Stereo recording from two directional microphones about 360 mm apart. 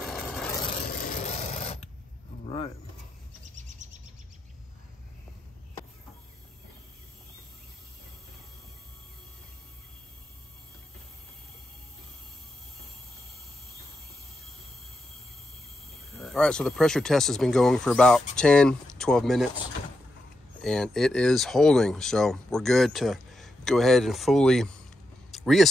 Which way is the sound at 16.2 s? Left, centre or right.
Centre.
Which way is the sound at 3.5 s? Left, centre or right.
Right.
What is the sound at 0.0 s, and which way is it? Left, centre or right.
Vehicle, centre.